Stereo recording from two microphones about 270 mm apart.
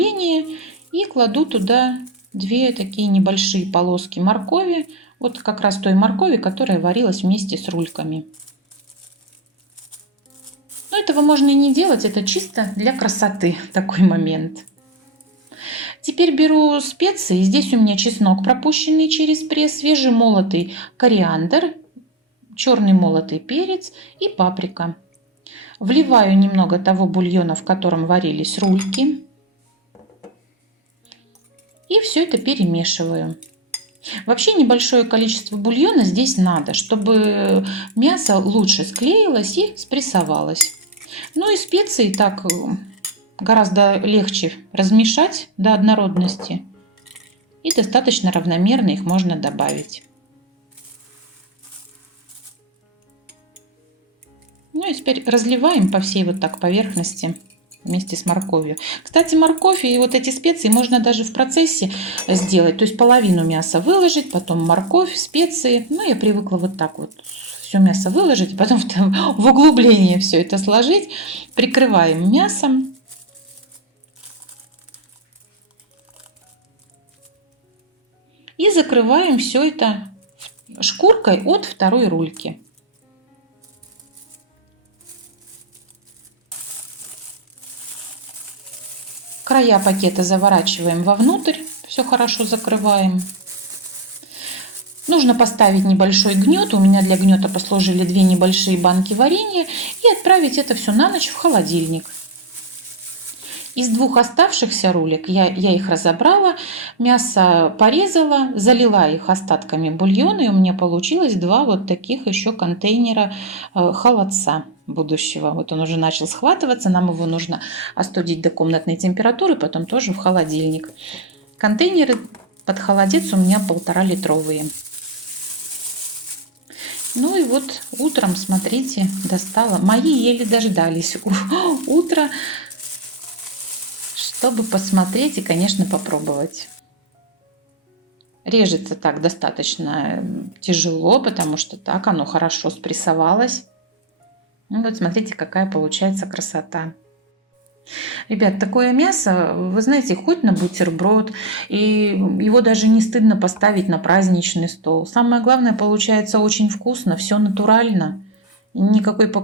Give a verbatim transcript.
и кладу туда две такие небольшие полоски моркови. Вот как раз той моркови, которая варилась вместе с рульками. Но этого можно и не делать, это чисто для красоты такой момент. Теперь беру специи. Здесь у меня чеснок, пропущенный через пресс, свежемолотый кориандр, черный молотый перец и паприка. Вливаю немного того бульона, в котором варились рульки. И все это перемешиваю. Вообще небольшое количество бульона здесь надо, чтобы мясо лучше склеилось и спрессовалось. Ну и специи так гораздо легче размешать до однородности. И достаточно равномерно их можно добавить. Ну и теперь разливаем по всей вот так поверхности вместе с морковью. Кстати, морковь и вот эти специи можно даже в процессе сделать. То есть половину мяса выложить, потом морковь, специи. Ну, я привыкла вот так вот все мясо выложить, потом в углубление все это сложить. Прикрываем мясом. И закрываем все это шкуркой от второй рульки. Края пакета заворачиваем вовнутрь, все хорошо закрываем. Нужно поставить небольшой гнет. У меня для гнета послужили две небольшие банки варенья. И отправить это все на ночь в холодильник. Из двух оставшихся рулек я, я их разобрала, мясо порезала, залила их остатками бульона. И у меня получилось два вот таких еще контейнера э, холодца будущего. Вот он уже начал схватываться, нам его нужно остудить до комнатной температуры, потом тоже в холодильник. Контейнеры под холодец у меня полтора литровые. Ну и вот утром, смотрите, достала. Мои еле дождались утра, чтобы посмотреть и, конечно, попробовать. Режется так достаточно тяжело, потому что так оно хорошо спрессовалось. Ну вот смотрите, какая получается красота. Ребят, такое мясо, вы знаете, хоть на бутерброд, и его даже не стыдно поставить на праздничный стол. Самое главное, получается очень вкусно, все натурально, никакой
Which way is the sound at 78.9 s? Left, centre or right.
Right.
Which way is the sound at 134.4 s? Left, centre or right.
Right.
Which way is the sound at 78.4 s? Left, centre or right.
Right.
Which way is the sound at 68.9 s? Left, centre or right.
Right.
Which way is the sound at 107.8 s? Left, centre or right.
Right.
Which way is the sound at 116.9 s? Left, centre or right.
Right.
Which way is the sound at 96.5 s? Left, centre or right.
Right.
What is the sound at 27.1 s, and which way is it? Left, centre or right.
Speech, right.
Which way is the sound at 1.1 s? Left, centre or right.
Right.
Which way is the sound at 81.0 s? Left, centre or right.
Right.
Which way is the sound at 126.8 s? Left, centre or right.
Right.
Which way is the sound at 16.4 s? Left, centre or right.
Right.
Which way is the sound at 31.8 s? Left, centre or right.
Right.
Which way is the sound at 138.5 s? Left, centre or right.
Right.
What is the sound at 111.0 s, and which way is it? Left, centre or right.
Speech, right.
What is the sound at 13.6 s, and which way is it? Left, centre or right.
A woman's voice, right.